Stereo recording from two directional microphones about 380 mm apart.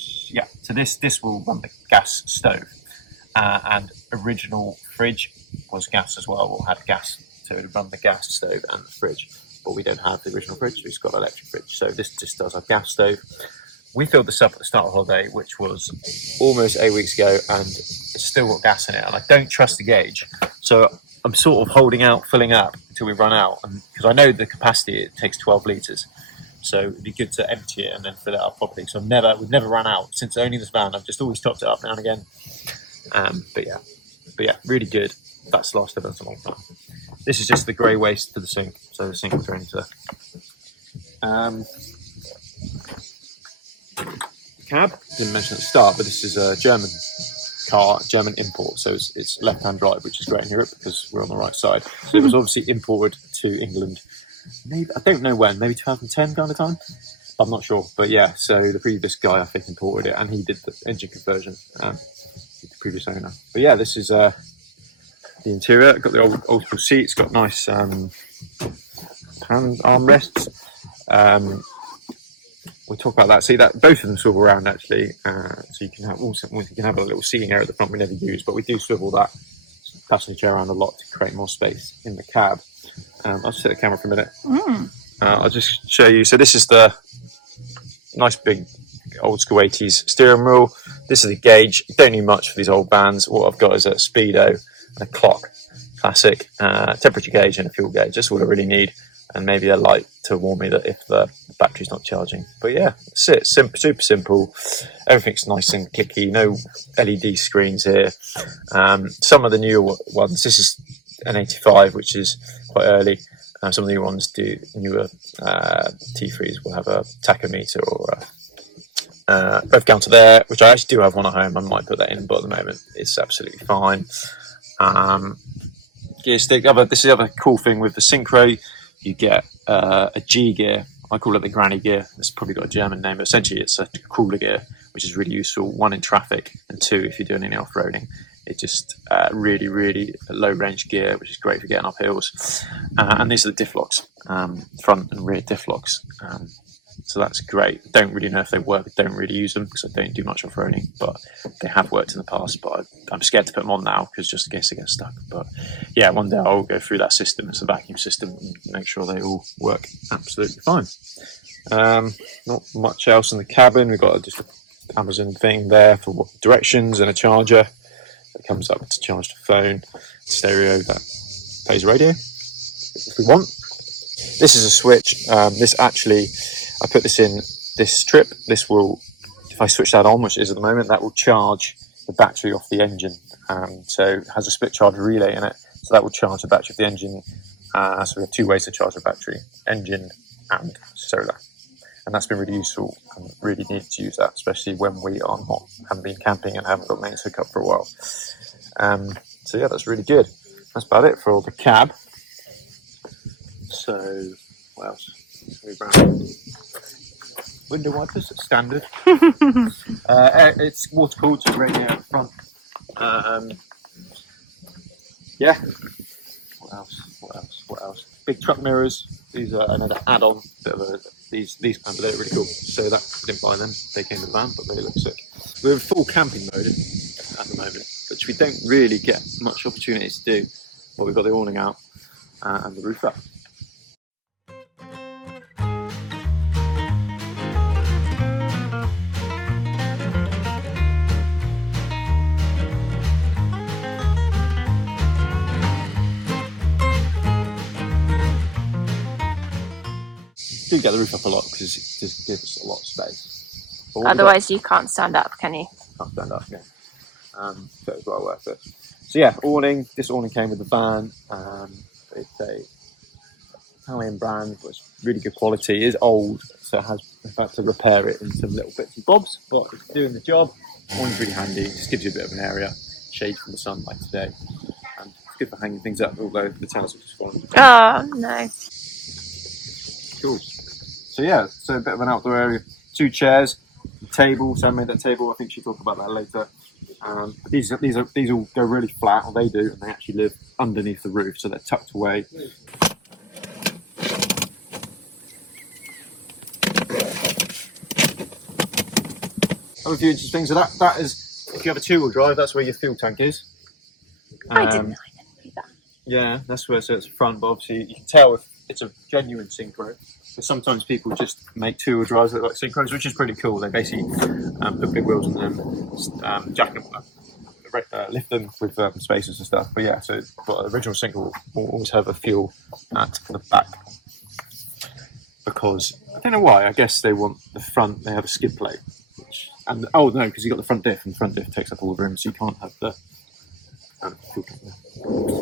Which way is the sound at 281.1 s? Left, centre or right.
Centre.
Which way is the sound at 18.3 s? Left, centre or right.
Right.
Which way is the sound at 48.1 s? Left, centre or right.
Centre.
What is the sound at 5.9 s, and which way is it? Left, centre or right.
Speech, right.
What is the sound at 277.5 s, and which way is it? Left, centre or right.
Speech, centre.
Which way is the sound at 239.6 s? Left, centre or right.
Centre.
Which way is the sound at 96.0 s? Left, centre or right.
Centre.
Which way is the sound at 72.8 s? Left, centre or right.
Right.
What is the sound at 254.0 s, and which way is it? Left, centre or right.
Speech, centre.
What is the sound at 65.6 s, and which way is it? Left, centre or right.
Speech, right.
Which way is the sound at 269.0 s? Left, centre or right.
Left.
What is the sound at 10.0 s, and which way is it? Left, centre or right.
Speech, centre.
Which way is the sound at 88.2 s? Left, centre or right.
Centre.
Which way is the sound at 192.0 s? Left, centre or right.
Centre.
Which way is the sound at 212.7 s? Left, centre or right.
Right.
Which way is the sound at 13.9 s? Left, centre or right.
Right.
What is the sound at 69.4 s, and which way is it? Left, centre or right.
Speech, right.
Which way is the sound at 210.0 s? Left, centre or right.
Right.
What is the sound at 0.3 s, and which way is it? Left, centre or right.
Speech, right.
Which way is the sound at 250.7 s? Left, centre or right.
Centre.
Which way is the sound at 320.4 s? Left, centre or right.
Right.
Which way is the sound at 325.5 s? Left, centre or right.
Centre.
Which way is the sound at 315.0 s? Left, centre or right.
Centre.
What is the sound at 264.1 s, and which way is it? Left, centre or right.
Speech, centre.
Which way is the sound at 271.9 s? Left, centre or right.
Centre.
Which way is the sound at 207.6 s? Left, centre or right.
Centre.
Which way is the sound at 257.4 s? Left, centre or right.
Centre.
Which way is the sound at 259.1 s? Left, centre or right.
Centre.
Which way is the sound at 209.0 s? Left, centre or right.
Centre.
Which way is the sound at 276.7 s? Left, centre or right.
Left.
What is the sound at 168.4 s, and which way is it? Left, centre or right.
Speech, centre.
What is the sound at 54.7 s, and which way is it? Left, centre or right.
Speech, centre.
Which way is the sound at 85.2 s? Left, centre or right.
Right.